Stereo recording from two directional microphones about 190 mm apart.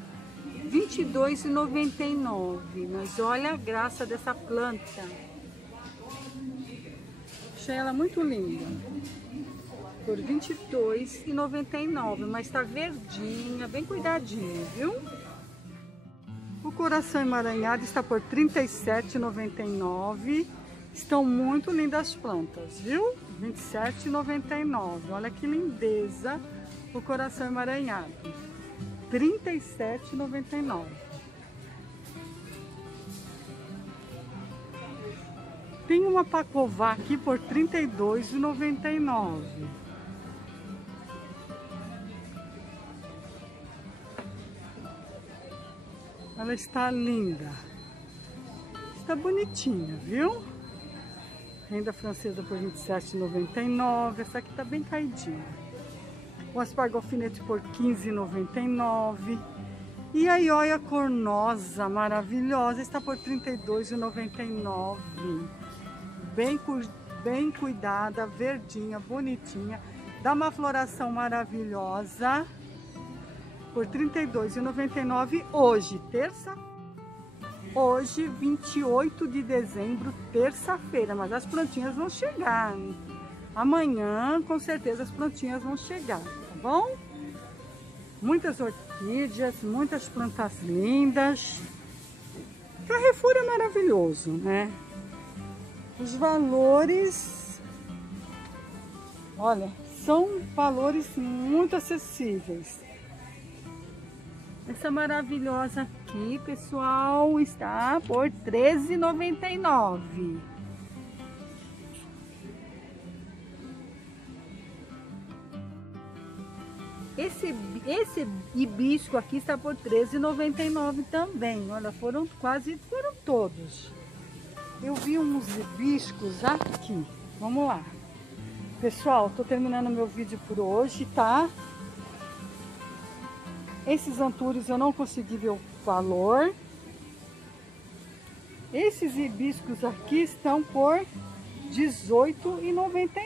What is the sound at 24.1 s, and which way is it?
Speech, 5° left (ahead or behind).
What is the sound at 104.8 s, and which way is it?
Speech, 5° right (ahead or behind).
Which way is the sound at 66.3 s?
Centre (ahead or behind).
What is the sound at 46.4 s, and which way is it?
Speech, centre (ahead or behind).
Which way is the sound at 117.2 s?
Centre (ahead or behind).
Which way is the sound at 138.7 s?
Centre (ahead or behind).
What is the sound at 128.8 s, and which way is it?
Speech, centre (ahead or behind).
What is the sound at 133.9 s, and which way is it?
Speech, centre (ahead or behind).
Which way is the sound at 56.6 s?
Centre (ahead or behind).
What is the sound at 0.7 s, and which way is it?
A woman's voice, centre (ahead or behind).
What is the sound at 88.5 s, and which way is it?
Speech, 15° right (ahead or behind).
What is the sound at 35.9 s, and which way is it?
Speech, 5° right (ahead or behind).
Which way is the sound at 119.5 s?
Centre (ahead or behind).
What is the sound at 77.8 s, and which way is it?
Speech, 5° right (ahead or behind).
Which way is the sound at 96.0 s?
15° right (ahead or behind).